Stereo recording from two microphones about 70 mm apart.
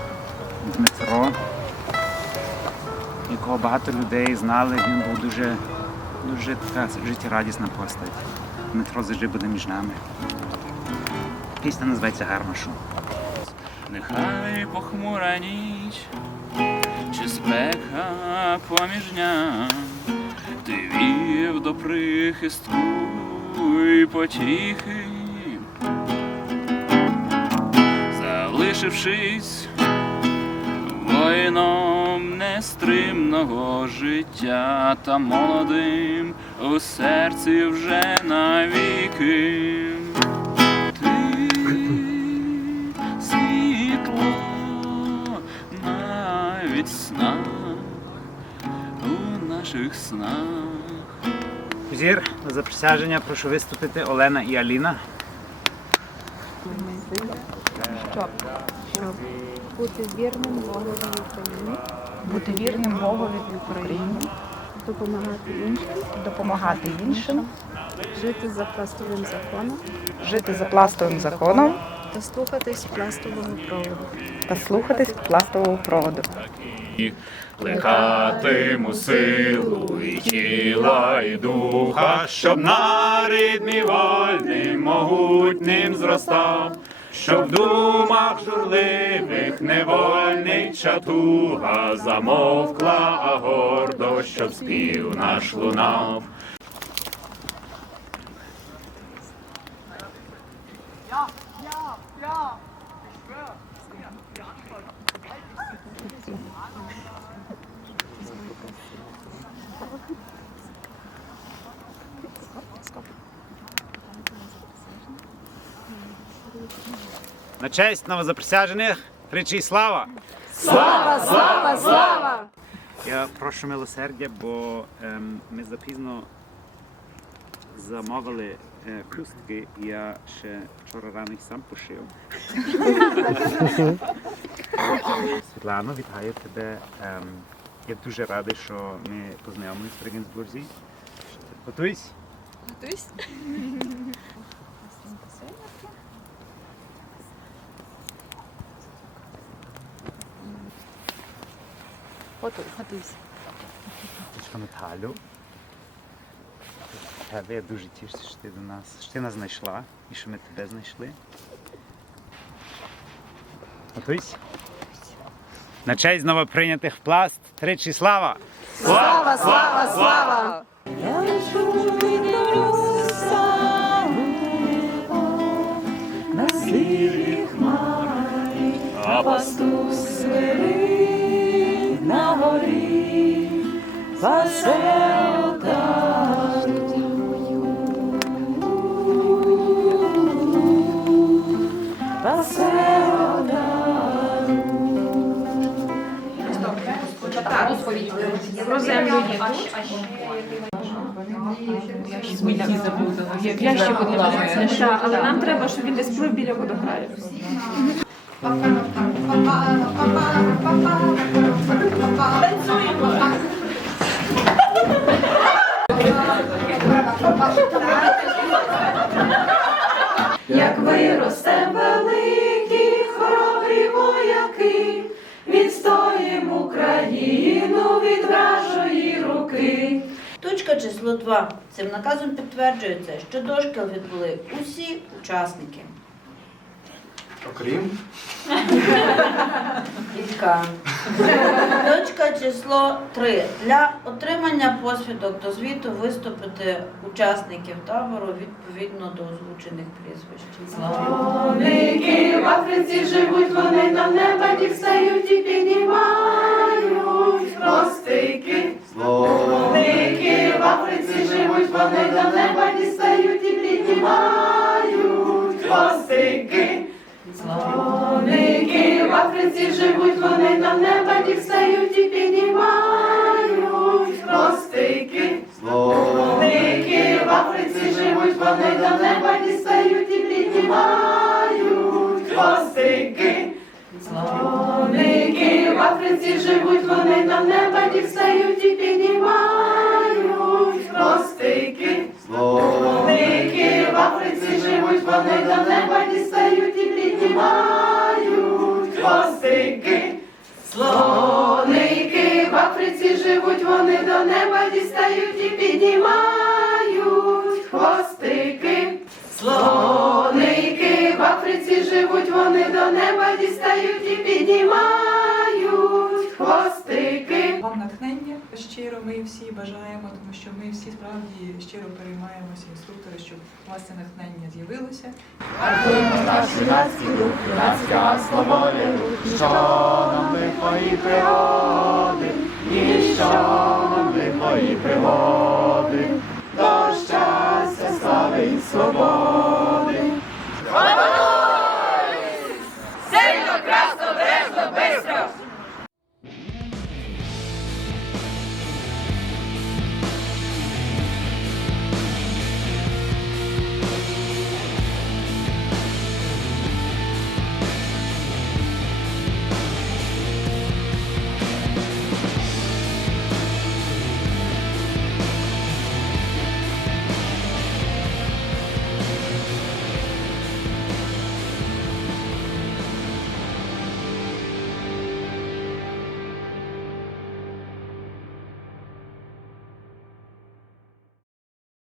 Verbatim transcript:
Дмитро, якого багато людей знали, він був дуже, дуже така життєрадісна постать. Дмитро завжди буде між нами. Пісня називається «Гармашу». Нехай похмура ніч, чи спека поміж дня, ти вів до прихистку й потіхи, залишившись воїном нестримного життя та молодим у серці вже навіки. Ти світло навіть снах, у наших снах. Зір, на заприсяження прошу виступити Олена і Аліна. Щоб, щоб бути вірним Богові України, бути вірним Богові України, допомагати іншим, допомагати іншим, жити за пластовим законом, жити за пластовим законом та слухатись пластового проводу. Та слухатись пластового проводу. Плекатиму силу і тіла, і духа, щоб нарід мій вольним, могутнім зростав, щоб в думах журливих невольний чатуга замовкла, а гордо, щоб спів наш лунав. На честь новозаприсяжених кричи слава! Слава, слава, слава! Я прошу милосердя, бо ем, ми запізно замовили е, хустки, і я ще вчора рано їх сам пошив. Світлано, вітаю тебе. Ем, я дуже радий, що ми познайомились в Регенсбурзі. Готуйся? Готуйся. Готуй, готуйся. Наталю, тебе я дуже тішуся, що ти до нас, що ти нас знайшла і що ми тебе знайшли. Готуйся. На честь новоприйнятих в пласт тричі слава! Слава, слава, слава! На сиві хмарі, а пастух свирить на горі, веселка. Розповідь про землю є. Я ще буду, але нам треба, щоб він десь плив біля водограю. Танцюємо. Як виростем великі, хоробрі вояки, відстоїм Україну від вражої руки. Точка число два. Цим наказом підтверджується, що до шкіл відбули усі учасники. Окрім? Дітка. Точка число три. Для отримання посвідок до звіту виступити учасників табору відповідно до озвучених прізвищ. Славники в Африці живуть, вони до неба дістають і піднімають хвостики. Славники в Африці живуть, вони до неба дістають і піднімають хвостики. Слоники в Африці живуть, вони до неба дістають і піднімають хвостики. Слоники в Африці живуть, вони до неба дістають і піднімають хвостики. Слоники в Африці живуть, вони до неба дістають і піднімають хвостики. Слоники в Африці живуть, вони до неба дістають і піднімають хвостики. Слоники в Африці живуть, вони до неба дістають і піднімають хвостики. Слоники в Африці живуть, вони до неба дістають і піднімають хвостики. Вам натхнення щиро ми всі бажаємо, тому що ми всі справді щиро переймаємося, інструктори, щоб у вас це натхнення з'явилося. Артуємо наші нацькі дух, нацька свободи, що нам лихої пригоди, і що нам лихої пригоди, до щастя, слави і свободи. Сильно, красно, бережно, бистро!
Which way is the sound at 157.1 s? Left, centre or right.
Centre.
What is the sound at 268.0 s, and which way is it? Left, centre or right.
Choir, left.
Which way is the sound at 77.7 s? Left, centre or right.
Centre.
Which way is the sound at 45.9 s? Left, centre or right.
Centre.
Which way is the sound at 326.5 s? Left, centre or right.
Left.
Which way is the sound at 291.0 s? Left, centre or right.
Centre.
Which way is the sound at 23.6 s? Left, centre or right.
Centre.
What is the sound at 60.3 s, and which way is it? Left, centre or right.
Speech, left.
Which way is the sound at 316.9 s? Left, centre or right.
Centre.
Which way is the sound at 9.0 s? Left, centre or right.
Centre.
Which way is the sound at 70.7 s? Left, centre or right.
Centre.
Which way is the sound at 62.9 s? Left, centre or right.
Right.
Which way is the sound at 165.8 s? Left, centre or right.
Right.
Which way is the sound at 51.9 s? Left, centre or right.
Right.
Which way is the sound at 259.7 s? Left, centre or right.
Centre.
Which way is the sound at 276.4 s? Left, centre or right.
Centre.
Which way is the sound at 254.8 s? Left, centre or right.
Right.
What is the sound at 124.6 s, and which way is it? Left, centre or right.
Speech, right.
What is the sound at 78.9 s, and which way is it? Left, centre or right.
Mantra, centre.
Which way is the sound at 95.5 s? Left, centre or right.
Right.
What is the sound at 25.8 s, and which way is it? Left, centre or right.
Music, centre.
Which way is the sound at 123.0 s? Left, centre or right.
Right.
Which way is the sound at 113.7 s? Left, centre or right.
Left.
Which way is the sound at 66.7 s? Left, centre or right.
Centre.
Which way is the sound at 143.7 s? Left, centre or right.
Right.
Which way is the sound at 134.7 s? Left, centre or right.
Left.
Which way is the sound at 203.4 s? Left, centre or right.
Centre.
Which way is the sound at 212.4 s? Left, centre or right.
Left.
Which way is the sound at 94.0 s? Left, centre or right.
Right.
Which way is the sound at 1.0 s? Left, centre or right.
Centre.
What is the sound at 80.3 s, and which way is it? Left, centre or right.
Mantra, centre.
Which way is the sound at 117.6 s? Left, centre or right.
Centre.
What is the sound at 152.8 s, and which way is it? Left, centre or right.
Speech, right.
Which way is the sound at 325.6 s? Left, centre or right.
Centre.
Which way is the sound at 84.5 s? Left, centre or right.
Right.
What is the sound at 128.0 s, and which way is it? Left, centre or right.
Speech, right.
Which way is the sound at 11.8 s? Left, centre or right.
Centre.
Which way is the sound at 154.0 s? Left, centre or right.
Right.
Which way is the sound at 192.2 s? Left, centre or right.
Right.